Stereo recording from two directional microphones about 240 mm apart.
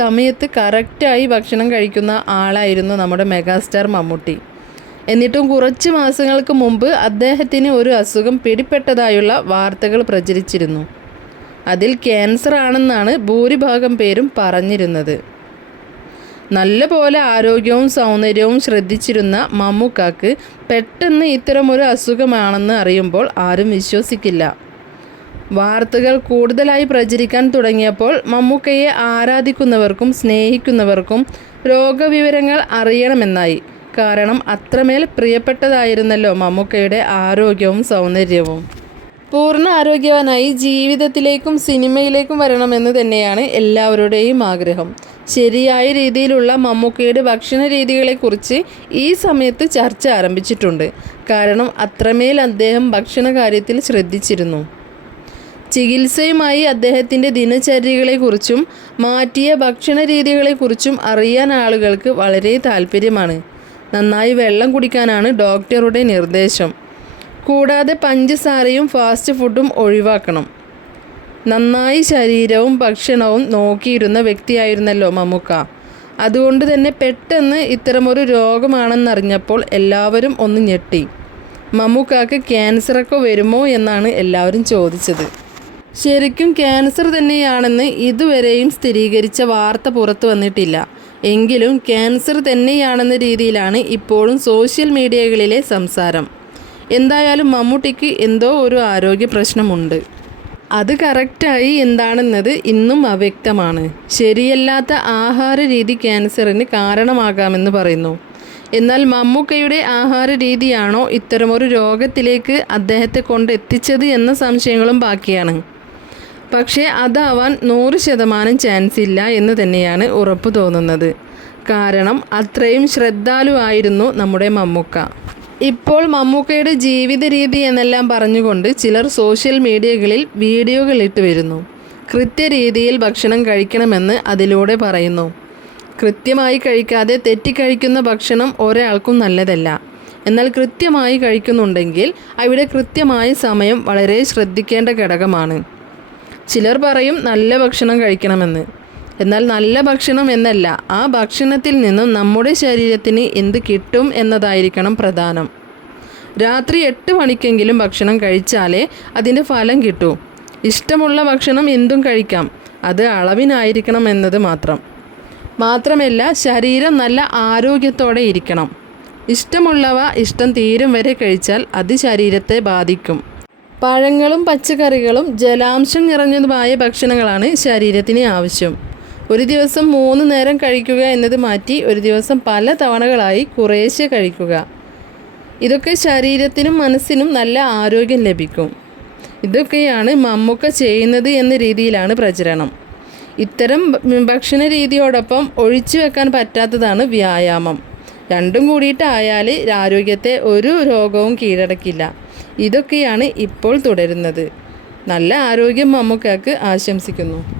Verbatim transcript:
സമയത്ത് കറക്റ്റായി ഭക്ഷണം കഴിക്കുന്ന ആളായിരുന്നു നമ്മുടെ മെഗാസ്റ്റാർ മമ്മൂട്ടി. എന്നിട്ടും കുറച്ച് മാസങ്ങൾക്ക് മുമ്പ് അദ്ദേഹത്തിന് ഒരു അസുഖം പിടിപെട്ടതായുള്ള വാർത്തകൾ പ്രചരിച്ചിരുന്നു. അതിൽ ക്യാൻസർ ആണെന്നാണ് ഭൂരിഭാഗം പേരും പറഞ്ഞിരുന്നത്. നല്ല പോലെ ആരോഗ്യവും സൗന്ദര്യവും ശ്രദ്ധിച്ചിരുന്ന മമ്മൂക്കാക്ക് പെട്ടെന്ന് ഇത്തരമൊരു അസുഖമാണെന്ന് അറിയുമ്പോൾ ആരും വിശ്വസിക്കില്ല. വാർത്തകൾ കൂടുതലായി പ്രചരിക്കാൻ തുടങ്ങിയപ്പോൾ മമ്മൂക്കയെ ആരാധിക്കുന്നവർക്കും സ്നേഹിക്കുന്നവർക്കും രോഗവിവരങ്ങൾ അറിയണമെന്നായി. കാരണം അത്രമേൽ പ്രിയപ്പെട്ടതായിരുന്നല്ലോ മമ്മൂക്കയുടെ ആരോഗ്യവും സൗന്ദര്യവും. പൂർണ്ണ ആരോഗ്യവാനായി ജീവിതത്തിലേക്കും സിനിമയിലേക്കും വരണമെന്ന് തന്നെയാണ് എല്ലാവരുടെയും ആഗ്രഹം. ശരിയായ രീതിയിലുള്ള മമ്മൂക്കയുടെ ഭക്ഷണ രീതികളെക്കുറിച്ച് ഈ സമയത്ത് ചർച്ച ആരംഭിച്ചിട്ടുണ്ട്. കാരണം അത്രമേൽ അദ്ദേഹം ഭക്ഷണ കാര്യത്തിൽ ശ്രദ്ധിച്ചിരുന്നു. ചികിത്സയുമായി അദ്ദേഹത്തിൻ്റെ ദിനചര്യകളെക്കുറിച്ചും മാറ്റിയ ഭക്ഷണ രീതികളെക്കുറിച്ചും അറിയാൻ ആളുകൾക്ക് വളരെ താല്പര്യമാണ്. നന്നായി വെള്ളം കുടിക്കാനാണ് ഡോക്ടറുടെ നിർദ്ദേശം. കൂടാതെ പഞ്ചസാരയും ഫാസ്റ്റ് ഫുഡും ഒഴിവാക്കണം. നന്നായി ശരീരവും ഭക്ഷണവും നോക്കിയിരുന്ന വ്യക്തിയായിരുന്നല്ലോ മമ്മൂക്ക. അതുകൊണ്ട് തന്നെ പെട്ടെന്ന് ഇത്തരമൊരു രോഗമാണെന്നറിഞ്ഞപ്പോൾ എല്ലാവരും ഒന്ന് ഞെട്ടി. മമ്മൂക്കാക്ക് ക്യാൻസറൊക്കെ വരുമോ എന്നാണ് എല്ലാവരും ചോദിച്ചത്. ശരിക്കും ക്യാൻസർ തന്നെയാണെന്ന് ഇതുവരെയും സ്ഥിരീകരിച്ച വാർത്ത പുറത്തു വന്നിട്ടില്ല. എങ്കിലും ക്യാൻസർ തന്നെയാണെന്ന രീതിയിലാണ് ഇപ്പോഴും സോഷ്യൽ മീഡിയകളിലെ സംസാരം. എന്തായാലും മമ്മൂട്ടിക്ക് എന്തോ ഒരു ആരോഗ്യ പ്രശ്നമുണ്ട്. അത് കറക്റ്റായി എന്താണെന്നത് ഇന്നും അവ്യക്തമാണ്. ശരിയല്ലാത്ത ആഹാര രീതി ക്യാൻസറിന് കാരണമാകാമെന്ന് പറയുന്നു. എന്നാൽ മമ്മൂക്കയുടെ ആഹാര രീതിയാണോ ഇത്തരമൊരു രോഗത്തിലേക്ക് അദ്ദേഹത്തെ കൊണ്ടെത്തിച്ചത് എന്ന സംശയങ്ങളും ബാക്കിയാണ്. പക്ഷേ അതാവാൻ നൂറ് ശതമാനം ചാൻസ് ഇല്ല എന്ന് തന്നെയാണ് ഉറപ്പ് തോന്നുന്നത്. കാരണം അത്രയും ശ്രദ്ധാലുവായിരുന്നു നമ്മുടെ മമ്മൂക്ക. ഇപ്പോൾ മമ്മൂക്കയുടെ ജീവിത രീതി എന്നെല്ലാം പറഞ്ഞുകൊണ്ട് ചിലർ സോഷ്യൽ മീഡിയകളിൽ വീഡിയോകൾ ഇട്ട് വരുന്നു. കൃത്യരീതിയിൽ ഭക്ഷണം കഴിക്കണമെന്ന് അതിലൂടെ പറയുന്നു. കൃത്യമായി കഴിക്കാതെ തെറ്റിക്കഴിക്കുന്ന ഭക്ഷണം ഒരാൾക്കും നല്ലതല്ല. എന്നാൽ കൃത്യമായി കഴിക്കുന്നുണ്ടെങ്കിൽ അവിടെ കൃത്യമായ സമയം വളരെ ശ്രദ്ധിക്കേണ്ട ഘടകമാണ്. ചിലർ പറയും നല്ല ഭക്ഷണം കഴിക്കണമെന്ന്. എന്നാൽ നല്ല ഭക്ഷണം എന്നല്ല, ആ ഭക്ഷണത്തിൽ നിന്നും നമ്മുടെ ശരീരത്തിന് എന്ത് കിട്ടും എന്നതായിരിക്കണം പ്രധാനം. രാത്രി എട്ട് മണിക്കെങ്കിലും ഭക്ഷണം കഴിച്ചാലേ അതിൻ്റെ ഫലം കിട്ടൂ. ഇഷ്ടമുള്ള ഭക്ഷണം എന്തും കഴിക്കാം, അത് അളവിനായിരിക്കണം എന്നത് മാത്രം. മാത്രമല്ല ശരീരം നല്ല ആരോഗ്യത്തോടെ ഇരിക്കണം. ഇഷ്ടമുള്ളവ ഇഷ്ടം തീരും വരെ കഴിച്ചാൽ അത് ശരീരത്തെ ബാധിക്കും. പഴങ്ങളും പച്ചക്കറികളും ജലാംശം നിറഞ്ഞതുമായ ഭക്ഷണങ്ങളാണ് ശരീരത്തിന് ആവശ്യം. ഒരു ദിവസം മൂന്ന് നേരം കഴിക്കുക എന്നത് മാറ്റി ഒരു ദിവസം പല തവണകളായി കുറേശ്ശെ കഴിക്കുക. ഇതൊക്കെ ശരീരത്തിനും മനസ്സിനും നല്ല ആരോഗ്യം ലഭിക്കും. ഇതൊക്കെയാണ് മമ്മൂക്ക ചെയ്യുന്നത് എന്ന രീതിയിലാണ് പ്രചരണം. ഇത്തരം ഭക്ഷണ രീതിയോടൊപ്പം ഒഴിച്ചു വെക്കാൻ പറ്റാത്തതാണ് വ്യായാമം. രണ്ടും കൂടിയിട്ടായാൽ ആരോഗ്യത്തെ ഒരു രോഗവും കീഴടക്കില്ല. ഇതൊക്കെയാണ് ഇപ്പോൾ തുടരുന്നത്. നല്ല ആരോഗ്യം മമ്മൂക്കക്ക് ആശംസിക്കുന്നു.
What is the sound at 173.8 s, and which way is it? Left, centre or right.
A woman's voice, centre.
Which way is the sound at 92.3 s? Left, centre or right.
Right.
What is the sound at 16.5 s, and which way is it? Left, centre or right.
Speech, right.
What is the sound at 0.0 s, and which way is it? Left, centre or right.
Speech, right.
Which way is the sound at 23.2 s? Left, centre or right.
Right.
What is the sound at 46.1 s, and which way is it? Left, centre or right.
Speech, right.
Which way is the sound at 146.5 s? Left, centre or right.
Right.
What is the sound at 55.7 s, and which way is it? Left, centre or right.
Speech, right.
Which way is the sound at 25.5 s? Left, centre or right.
Right.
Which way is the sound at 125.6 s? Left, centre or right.
Right.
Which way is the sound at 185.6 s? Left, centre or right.
Right.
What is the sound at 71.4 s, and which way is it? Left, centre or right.
Speech, right.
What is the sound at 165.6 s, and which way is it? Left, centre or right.
A woman's voice, right.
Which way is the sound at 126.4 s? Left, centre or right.
Right.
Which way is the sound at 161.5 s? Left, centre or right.
Right.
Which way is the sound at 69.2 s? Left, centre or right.
Right.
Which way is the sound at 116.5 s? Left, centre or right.
Right.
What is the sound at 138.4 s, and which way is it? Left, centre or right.
Speech, right.